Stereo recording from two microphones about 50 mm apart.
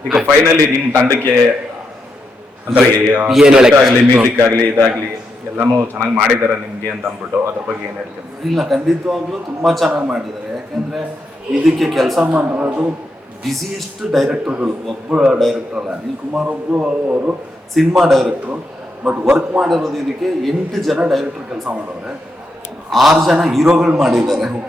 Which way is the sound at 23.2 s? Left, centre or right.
Centre.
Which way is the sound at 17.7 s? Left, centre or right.
Centre.